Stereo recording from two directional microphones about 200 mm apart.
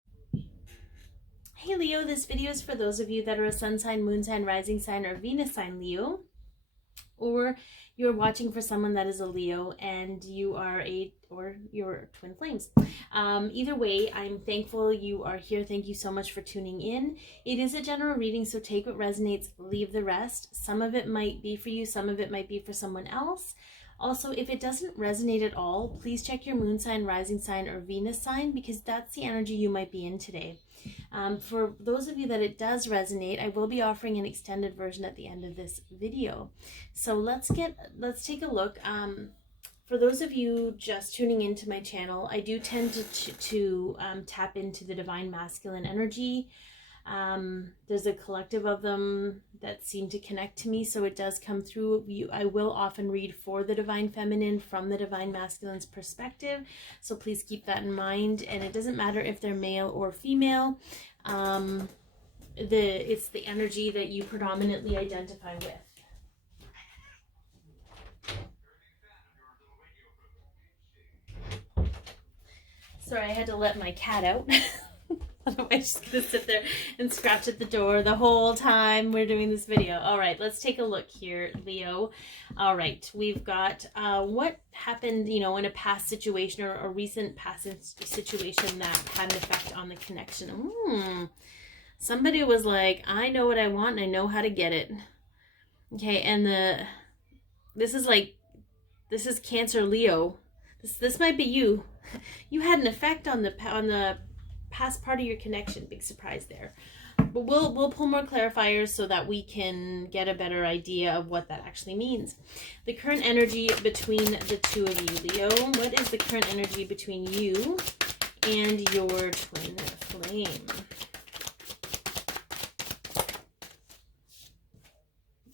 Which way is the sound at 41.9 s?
45° left (ahead or behind).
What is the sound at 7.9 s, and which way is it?
Speech, 35° left (ahead or behind).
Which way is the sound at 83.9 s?
35° left (ahead or behind).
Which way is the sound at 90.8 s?
40° left (ahead or behind).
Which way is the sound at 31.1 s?
35° left (ahead or behind).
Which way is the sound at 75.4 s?
45° left (ahead or behind).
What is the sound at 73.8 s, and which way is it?
A woman's voice, 45° left (ahead or behind).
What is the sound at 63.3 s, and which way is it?
A woman's voice, 45° left (ahead or behind).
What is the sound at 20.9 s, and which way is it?
A woman's voice, 35° left (ahead or behind).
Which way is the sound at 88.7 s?
25° left (ahead or behind).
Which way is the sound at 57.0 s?
40° left (ahead or behind).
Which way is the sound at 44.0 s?
35° left (ahead or behind).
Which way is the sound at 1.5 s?
35° left (ahead or behind).